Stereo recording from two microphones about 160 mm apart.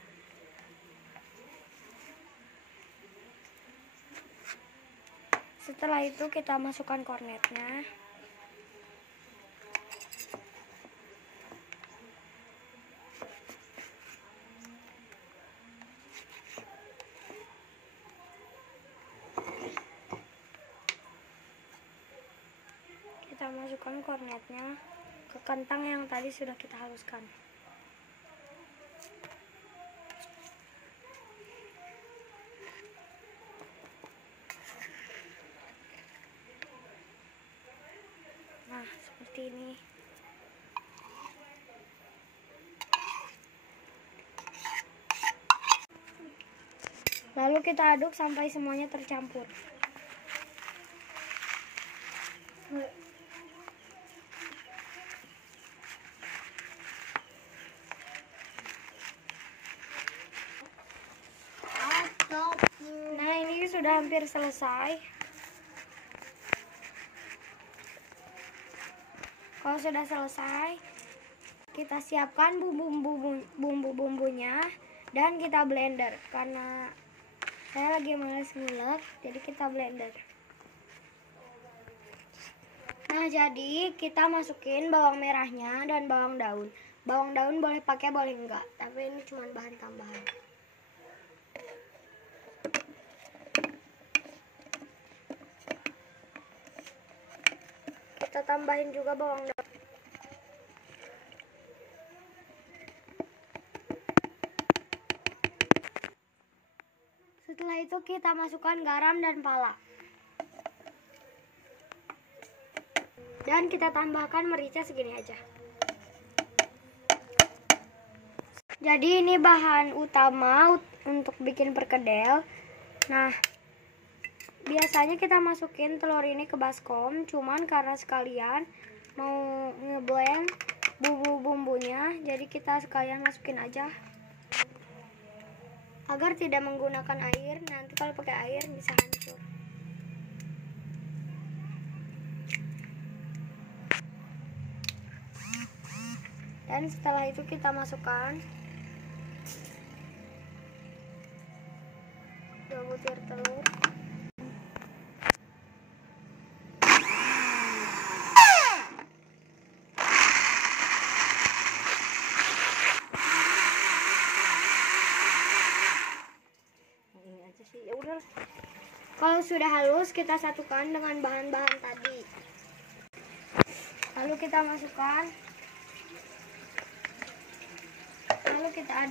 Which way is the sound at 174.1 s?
45° left (ahead or behind).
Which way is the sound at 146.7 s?
40° left (ahead or behind).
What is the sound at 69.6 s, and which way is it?
A woman's voice, 40° left (ahead or behind).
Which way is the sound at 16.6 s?
35° right (ahead or behind).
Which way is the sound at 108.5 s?
40° left (ahead or behind).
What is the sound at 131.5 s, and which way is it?
A woman's voice, 50° left (ahead or behind).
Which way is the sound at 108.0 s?
55° left (ahead or behind).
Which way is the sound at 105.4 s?
5° right (ahead or behind).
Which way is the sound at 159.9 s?
Centre (ahead or behind).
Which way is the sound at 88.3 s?
40° left (ahead or behind).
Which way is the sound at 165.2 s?
5° right (ahead or behind).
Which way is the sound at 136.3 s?
45° left (ahead or behind).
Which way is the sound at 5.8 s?
35° left (ahead or behind).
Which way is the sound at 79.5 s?
40° left (ahead or behind).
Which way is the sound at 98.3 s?
30° left (ahead or behind).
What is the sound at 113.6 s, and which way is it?
A woman's voice, 40° left (ahead or behind).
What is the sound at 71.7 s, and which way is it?
A woman's voice, 50° left (ahead or behind).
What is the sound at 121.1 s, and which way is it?
A woman's voice, 50° left (ahead or behind).